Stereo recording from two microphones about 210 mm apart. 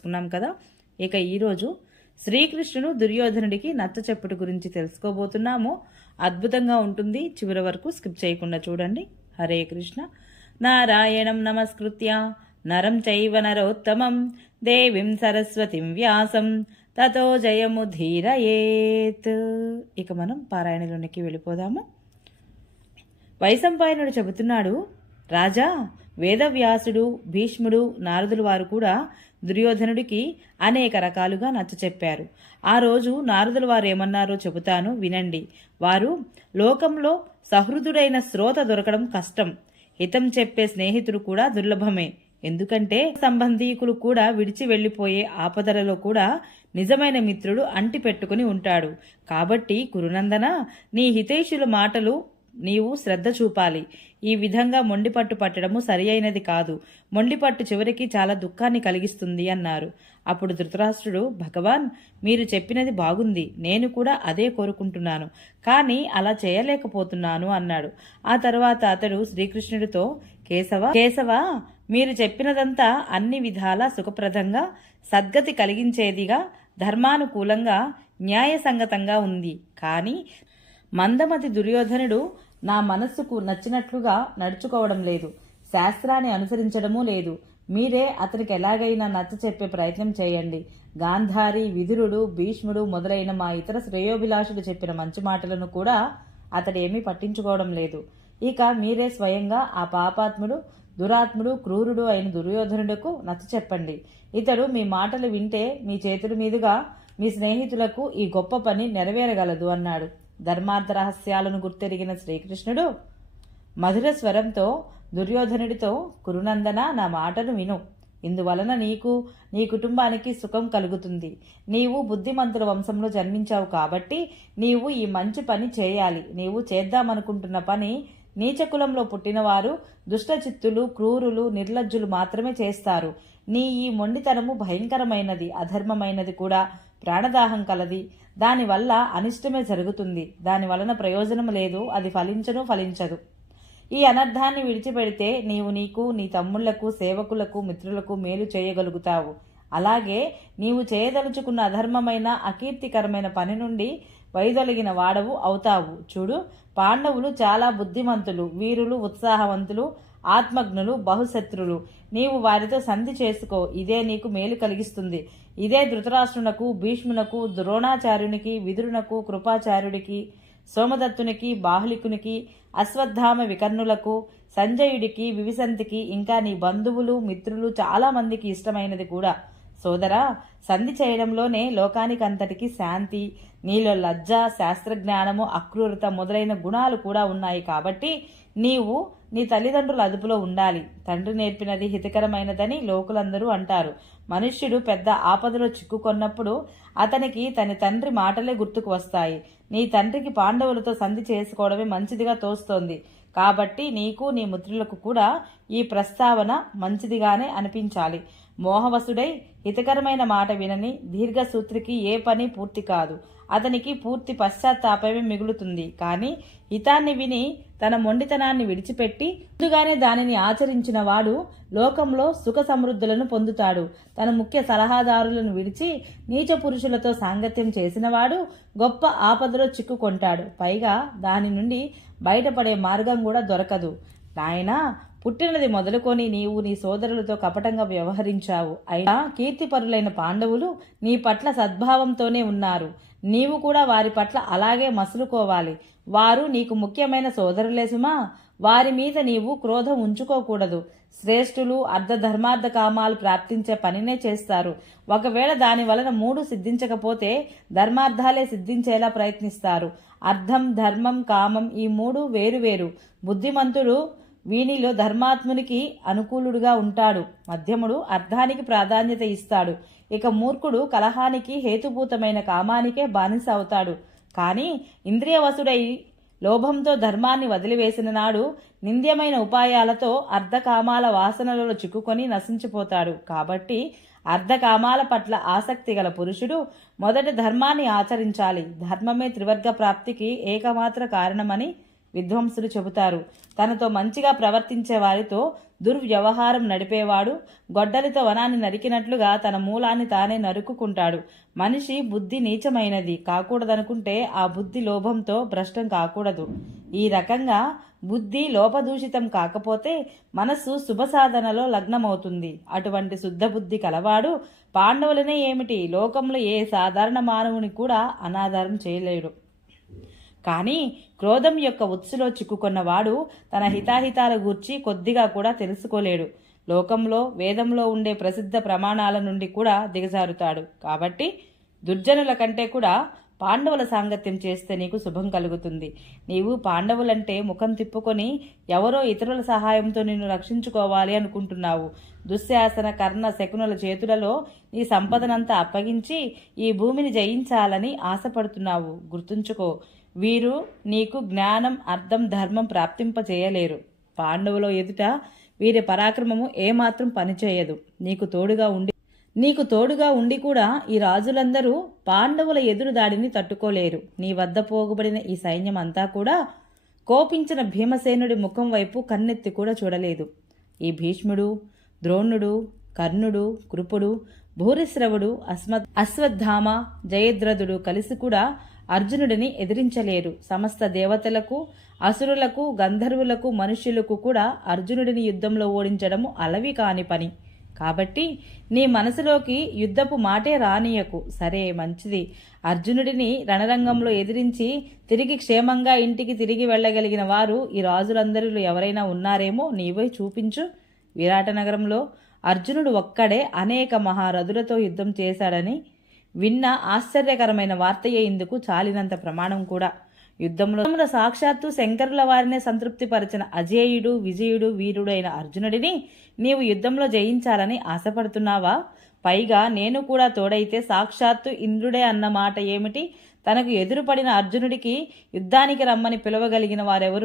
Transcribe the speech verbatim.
ఉన్నాం కదా. ఇక ఈరోజు శ్రీకృష్ణుడు దుర్యోధనుడికి నచ్చ చెప్పుట గురించి తెలుసుకోబోతున్నాము. అద్భుతంగా ఉంటుంది, చివరి వరకు స్కిప్ చేయకుండా చూడండి. హరే కృష్ణ. నారాయణం నమస్కృత్య నరం చైవ నరోత్తమం దేవీం సరస్వతిం వ్యాసం తతో జయముధీరయేత్. ఇక మనం పారాయణలోనికి వెళ్ళిపోదాము. వైశంపాయనుడు చెబుతున్నాడు, రాజా, వేదవ్యాసుడు, భీష్ముడు, నారదులు వారు కూడా దుర్యోధనుడికి అనేక రకాలుగా నచ్చచెప్పారు. ఆ రోజు నారదులు వారు ఏమన్నారో చెబుతాను, వినండి. వారు, లోకంలో సహృదుడైన శ్రోత దొరకడం కష్టం, హితం చెప్పే స్నేహితుడు కూడా దుర్లభమే. ఎందుకంటే సంబంధీకులు కూడా విడిచి వెళ్లిపోయే ఆపదలలో కూడా నిజమైన మిత్రుడు అంటి పెట్టుకుని ఉంటాడు. కాబట్టి కురునందన, నీ హితైషుల మాటలు నీవు శ్రద్ధ చూపాలి. ఈ విధంగా మొండిపట్టు పట్టడము సరి అయినది కాదు. మొండిపట్టు చివరికి చాలా దుఃఖాన్ని కలిగిస్తుంది అన్నారు. అప్పుడు ధృతరాష్ట్రుడు, భగవాన్, మీరు చెప్పినది బాగుంది, నేను కూడా అదే కోరుకుంటున్నాను, కానీ అలా చేయలేకపోతున్నాను అన్నాడు. ఆ తర్వాత అతడు శ్రీకృష్ణుడితో, కేశవ కేశవ మీరు చెప్పినదంతా అన్ని విధాలా సుఖప్రదంగా, సద్గతి కలిగించేదిగా, ధర్మానుకూలంగా, న్యాయసంగతంగా ఉంది. కానీ మందమతి దుర్యోధనుడు నా మనస్సుకు నచ్చినట్లుగా నడుచుకోవడం లేదు, శాస్త్రాన్ని అనుసరించడమూ లేదు. మీరే అతనికి ఎలాగైనా నచ్చ చెప్పే ప్రయత్నం చేయండి. గాంధారి, విదురుడు, భీష్ముడు మొదలైన మా ఇతర శ్రేయోభిలాషుడు చెప్పిన మంచి మాటలను కూడా అతడేమీ పట్టించుకోవడం లేదు. ఇక మీరే స్వయంగా ఆ పాపాత్ముడు, దురాత్ముడు, క్రూరుడు అయిన దుర్యోధనుడుకు నచ్చ చెప్పండి. ఇతడు మీ మాటలు వింటే మీ చేతుల మీదుగా మీ స్నేహితులకు ఈ గొప్ప పని నెరవేరగలదు అన్నాడు. ధర్మార్థ రహస్యాలను గుర్తెరిగిన శ్రీకృష్ణుడు మధుర స్వరంతో దుర్యోధనుడితో, కురునందన, నా మాటను విను. ఇందువలన నీకు, నీ కుటుంబానికి సుఖం కలుగుతుంది. నీవు బుద్ధిమంతుల వంశంలో జన్మించావు కాబట్టి నీవు ఈ మంచి పని చేయాలి. నీవు చేద్దామనుకుంటున్న పని నీచకులంలో పుట్టినవారు, దుష్టచిత్తులు, క్రూరులు, నిర్లజ్జులు మాత్రమే చేస్తారు. నీ ఈ మొండితనము భయంకరమైనది, అధర్మమైనది కూడా, ప్రాణదాహం కలది. దానివల్ల అనిష్టమే జరుగుతుంది. దాని వలన ప్రయోజనం లేదు, అది ఫలించను ఫలించదు. ఈ అనర్థాన్ని విడిచిపెడితే నీవు నీకు, నీ తమ్ముళ్లకు, సేవకులకు, మిత్రులకు మేలు చేయగలుగుతావు. అలాగే నీవు చేయదలుచుకున్న అధర్మమైన, అకీర్తికరమైన పని నుండి వైదొలిగిన వాడవు అవుతావు. చూడు, పాండవులు చాలా బుద్ధిమంతులు, వీరులు, ఉత్సాహవంతులు, ఆత్మజ్ఞులు, బహుశత్రులు. నీవు వారితో సంధి చేసుకో, ఇదే నీకు మేలు కలిగిస్తుంది. ఇదే ధృతరాష్ట్రునకు, భీష్మునకు, ద్రోణాచార్యునికి, విదురునకు, కృపాచార్యుడికి, సోమదత్తునికి, బాహ్లికునికి, అశ్వత్థామ వికర్ణులకు, సంజయుడికి, వివిసంతికి, ఇంకా నీ బంధువులు, మిత్రులు చాలా మందికి ఇష్టమైనది కూడా. సోదరా, సంధి చేయడంలోనే లోకానికంతటికి శాంతి. నీలో లజ్జ, శాస్త్రజ్ఞానము, అక్రూరత మొదలైన గుణాలు కూడా ఉన్నాయి. కాబట్టి నీవు నీ తల్లిదండ్రుల అదుపులో ఉండాలి. తండ్రి నేర్పినది హితకరమైనదని లోకులందరూ అంటారు. మనుష్యుడు పెద్ద ఆపదలో చిక్కుకొన్నప్పుడు అతనికి తన తండ్రి మాటలే గుర్తుకు వస్తాయి. నీ తండ్రికి పాండవులతో సంధి చేసుకోవడమే మంచిదిగా తోస్తోంది. కాబట్టి నీకు, నీ మిత్రులకు కూడా ఈ ప్రస్తావన మంచిదిగానే అనిపించాలి. మోహవసుడై హితకరమైన మాట వినని దీర్ఘసూత్రికి ఏ పని పూర్తి కాదు. అతనికి పూర్తి పశ్చాత్తాపమే మిగులుతుంది. కానీ హితాన్ని విని తన మొండితనాన్ని విడిచిపెట్టి ముందుగానే దానిని ఆచరించిన వాడు లోకంలో సుఖ సమృద్ధులను పొందుతాడు. తన ముఖ్య సలహాదారులను విడిచి నీచ పురుషులతో సాంగత్యం చేసినవాడు గొప్ప ఆపదలో చిక్కుకొంటాడు. పైగా దాని నుండి బయటపడే మార్గం కూడా దొరకదు. నాయనా, పుట్టినది మొదలుకొని నీవు నీ సోదరులతో కపటంగా వ్యవహరించావు. అయినా కీర్తిపరులైన పాండవులు నీ పట్ల సద్భావంతోనే ఉన్నారు. నీవు కూడా వారి పట్ల అలాగే మసులుకోవాలి. వారు నీకు ముఖ్యమైన సోదరులే సుమా. వారి మీద నీవు క్రోధం ఉంచుకోకూడదు. శ్రేష్ఠులు అర్ధ ధర్మార్థ కామాలు ప్రాప్తించే పనినే చేస్తారు. ఒకవేళ దాని వలన మూడు సిద్ధించకపోతే ధర్మార్థాలే సిద్ధించేలా ప్రయత్నిస్తారు. అర్థం, ధర్మం, కామం ఈ మూడు వేరువేరు. బుద్ధిమంతుడు వీనిలో ధర్మాత్మునికి అనుకూలుడుగా ఉంటాడు. మధ్యముడు అర్థానికి ప్రాధాన్యత ఇస్తాడు. ఇక మూర్ఖుడు కలహానికి హేతుభూతమైన కామానికే బానిస అవుతాడు. కానీ ఇంద్రియవసుడై లోభంతో ధర్మాన్ని వదిలివేసిన నాడు నింద్యమైన ఉపాయాలతో అర్ధకామాల వాసనలలో చిక్కుకొని నశించిపోతాడు. కాబట్టి అర్ధకామాల పట్ల ఆసక్తి గల పురుషుడు మొదట ధర్మాన్ని ఆచరించాలి. ధర్మమే త్రివర్గ ప్రాప్తికి ఏకమాత్ర కారణమని విద్వాంసులు చెబుతారు. తనతో మంచిగా ప్రవర్తించే వారితో దుర్వ్యవహారం నడిపేవాడు గొడ్డలితో వనాన్ని నరికినట్లుగా తన మూలాన్ని తానే నరుక్కుంటాడు. మనిషి బుద్ధి నీచమైనది కాకూడదనుకుంటే ఆ బుద్ధి లోభంతో భ్రష్టం కాకూడదు. ఈ రకంగా బుద్ధి లోపదూషితం కాకపోతే మనస్సు శుభ సాధనలో లగ్నమవుతుంది. అటువంటి శుద్ధ బుద్ధి కలవాడు పాండవులనే ఏమిటి, లోకంలో ఏ సాధారణ మానవుని కూడా అనాదరం చేయలేడు. కానీ క్రోధం యొక్క ఉత్సులో చిక్కుకున్నవాడు తన హితాహితాల గూర్చి కొద్దిగా కూడా తెలుసుకోలేడు. లోకంలో వేదంలో ఉండే ప్రసిద్ధ ప్రమాణాల నుండి కూడా దిగజారుతాడు. కాబట్టి దుర్జనుల కంటే కూడా పాండవుల సాంగత్యం చేస్తే నీకు శుభం కలుగుతుంది. నీవు పాండవులంటే ముఖం తిప్పుకొని ఎవరో ఇతరుల సహాయంతో నిన్ను రక్షించుకోవాలి అనుకుంటున్నావు. దుశ్శాసన, కర్ణ, శకునుల చేతులలో నీ సంపదనంతా అప్పగించి ఈ భూమిని జయించాలని ఆశపడుతున్నావు. గుర్తుంచుకో, వీరు నీకు జ్ఞానం, అర్థం, ధర్మం ప్రాప్తింపచేయలేరు. పాండవుల ఎదుట వీరి పరాక్రమము ఏమాత్రం పనిచేయదు. నీకు తోడుగా ఉండి నీకు తోడుగా ఉండి కూడా ఈ రాజులందరూ పాండవుల ఎదురు దాడిని తట్టుకోలేరు. నీ వద్ద పోగుబడిన ఈ సైన్యం అంతా కూడా కోపించిన భీమసేనుడి ముఖం వైపు కన్నెత్తి కూడా చూడలేదు. ఈ భీష్ముడు, ద్రోణుడు, కర్ణుడు, కృపుడు, భూరిశ్రవుడు, అస్మ అశ్వత్థామ, జయద్రథుడు కలిసి కూడా అర్జునుడిని ఎదిరించలేరు. సమస్త దేవతలకు, అసురులకు, గంధర్వులకు, మనుష్యులకు కూడా అర్జునుడిని యుద్ధంలో ఓడించడము అలవి కాని పని. కాబట్టి నీ మనసులోకి యుద్ధపు మాటే రానియకు. సరే, మంచిది. అర్జునుడిని రణరంగంలో ఎదిరించి తిరిగి క్షేమంగా ఇంటికి తిరిగి వెళ్ళగలిగిన వారు ఈ రాజులందరిలో ఎవరైనా ఉన్నారేమో నీవై చూపించు. విరాట నగరంలో అర్జునుడు ఒక్కడే అనేక మహారథులతో యుద్ధం చేశాడని విన్న ఆశ్చర్యకరమైన వార్తయే ఇందుకు చాలినంత ప్రమాణం కూడా. యుద్ధంలో సాక్షాత్తు శంకరుల వారినే సంతృప్తిపరిచిన అజేయుడు, విజయుడు, వీరుడైన అర్జునుడిని నీవు యుద్ధంలో జయించాలని ఆశపడుతున్నావా? పైగా నేను కూడా తోడైతే సాక్షాత్తు ఇంద్రుడే అన్న మాట ఏమిటి? తనకు ఎదురుపడిన అర్జునుడికి యుద్ధానికి రమ్మని పిలవగలిగిన వారెవరు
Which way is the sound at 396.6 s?
15° right (ahead or behind).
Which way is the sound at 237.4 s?
15° right (ahead or behind).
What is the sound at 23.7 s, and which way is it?
A woman's voice, 10° right (ahead or behind).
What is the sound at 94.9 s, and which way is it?
Speech, 15° right (ahead or behind).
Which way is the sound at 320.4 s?
5° right (ahead or behind).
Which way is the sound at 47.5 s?
10° right (ahead or behind).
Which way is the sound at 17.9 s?
10° right (ahead or behind).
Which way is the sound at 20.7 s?
5° right (ahead or behind).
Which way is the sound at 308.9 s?
10° right (ahead or behind).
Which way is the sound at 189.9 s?
10° right (ahead or behind).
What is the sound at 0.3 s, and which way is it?
A woman's voice, 5° right (ahead or behind).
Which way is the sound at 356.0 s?
15° right (ahead or behind).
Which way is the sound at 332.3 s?
5° right (ahead or behind).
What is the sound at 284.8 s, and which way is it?
Speech, 10° right (ahead or behind).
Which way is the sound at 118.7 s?
10° right (ahead or behind).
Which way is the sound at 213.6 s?
10° right (ahead or behind).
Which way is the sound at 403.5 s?
15° right (ahead or behind).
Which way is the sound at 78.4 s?
5° right (ahead or behind).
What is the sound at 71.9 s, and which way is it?
A woman's voice, 5° right (ahead or behind).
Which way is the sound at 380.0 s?
15° right (ahead or behind).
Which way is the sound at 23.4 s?
10° right (ahead or behind).